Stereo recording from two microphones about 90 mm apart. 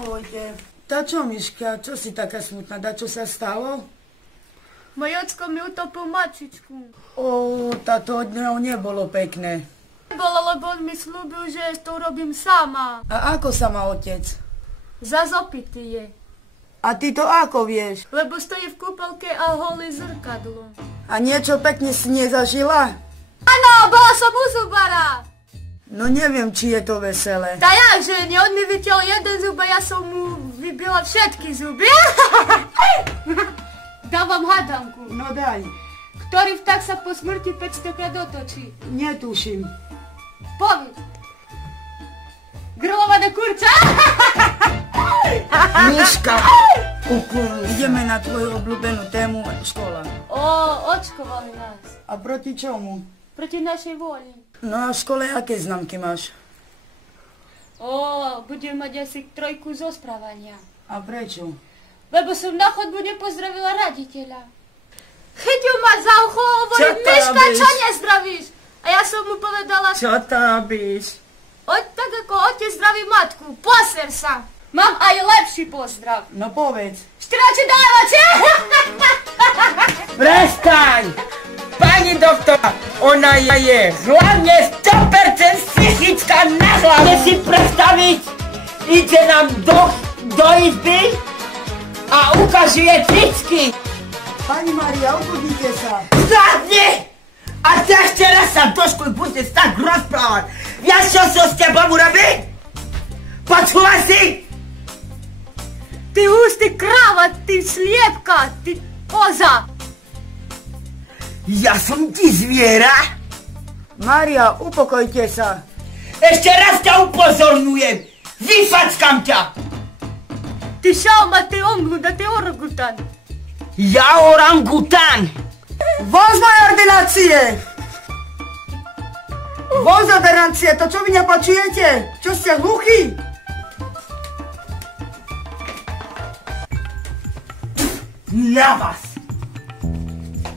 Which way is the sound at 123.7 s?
25° left (ahead or behind).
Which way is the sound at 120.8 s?
Centre (ahead or behind).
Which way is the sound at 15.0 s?
35° left (ahead or behind).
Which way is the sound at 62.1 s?
50° left (ahead or behind).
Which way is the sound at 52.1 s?
20° right (ahead or behind).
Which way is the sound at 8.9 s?
40° left (ahead or behind).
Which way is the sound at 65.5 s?
15° right (ahead or behind).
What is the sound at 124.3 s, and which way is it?
Speech, 10° left (ahead or behind).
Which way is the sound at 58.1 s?
45° left (ahead or behind).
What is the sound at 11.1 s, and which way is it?
Speech, 40° left (ahead or behind).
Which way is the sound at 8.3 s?
20° left (ahead or behind).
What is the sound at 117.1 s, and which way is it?
A man's voice, centre (ahead or behind).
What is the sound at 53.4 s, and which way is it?
A woman's voice, 45° left (ahead or behind).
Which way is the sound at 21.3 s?
40° left (ahead or behind).